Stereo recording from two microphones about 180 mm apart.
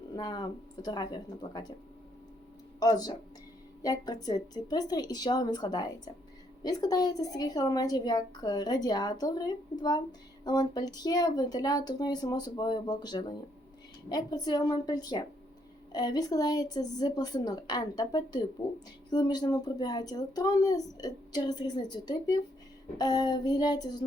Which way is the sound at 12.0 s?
20° left (ahead or behind).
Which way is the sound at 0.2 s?
20° left (ahead or behind).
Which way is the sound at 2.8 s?
20° left (ahead or behind).